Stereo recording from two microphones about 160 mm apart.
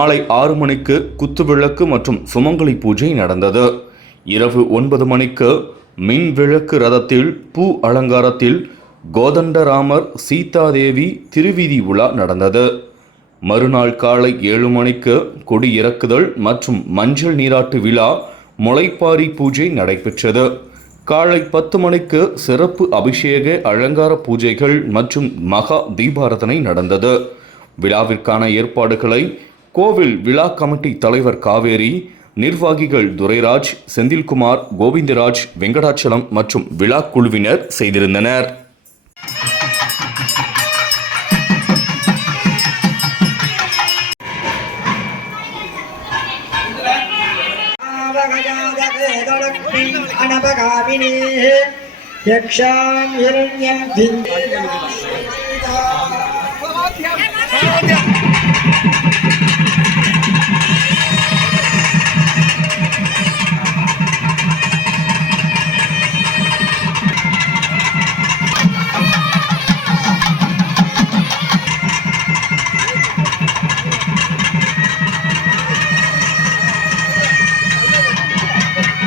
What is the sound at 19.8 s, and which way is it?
A man's voice, 30° right (ahead or behind).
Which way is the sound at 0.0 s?
20° right (ahead or behind).